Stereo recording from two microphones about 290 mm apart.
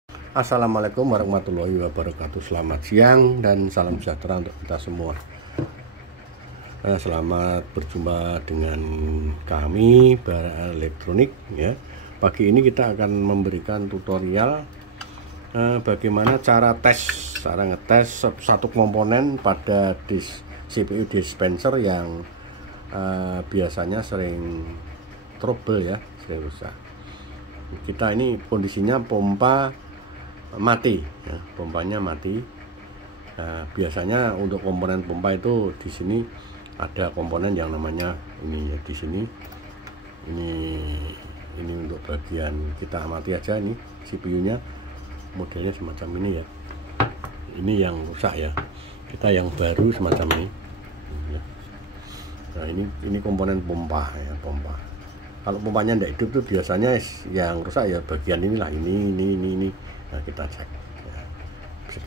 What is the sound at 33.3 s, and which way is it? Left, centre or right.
Speech, centre.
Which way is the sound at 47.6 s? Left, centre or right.
Centre.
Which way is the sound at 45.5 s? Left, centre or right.
Centre.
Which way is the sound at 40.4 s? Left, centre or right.
Centre.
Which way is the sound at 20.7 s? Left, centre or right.
Centre.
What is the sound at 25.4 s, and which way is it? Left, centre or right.
Speech, centre.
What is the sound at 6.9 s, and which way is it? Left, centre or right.
Speech, right.